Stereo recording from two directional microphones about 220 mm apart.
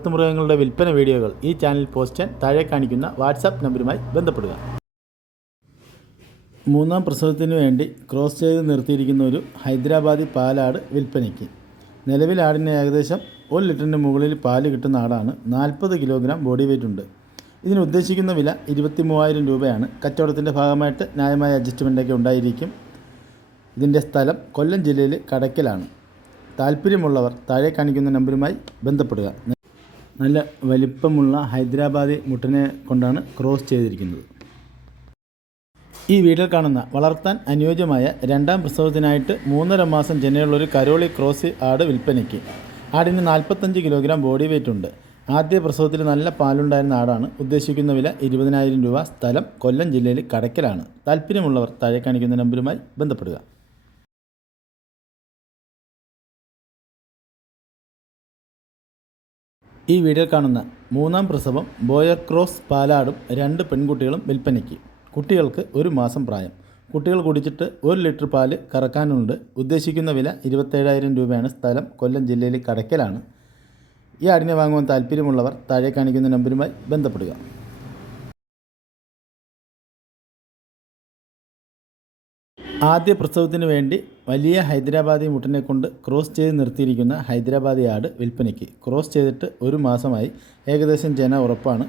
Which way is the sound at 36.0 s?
30° right (ahead or behind).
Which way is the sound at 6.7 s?
25° right (ahead or behind).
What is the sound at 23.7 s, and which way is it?
Speech, 20° right (ahead or behind).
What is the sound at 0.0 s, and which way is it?
Speech, 25° right (ahead or behind).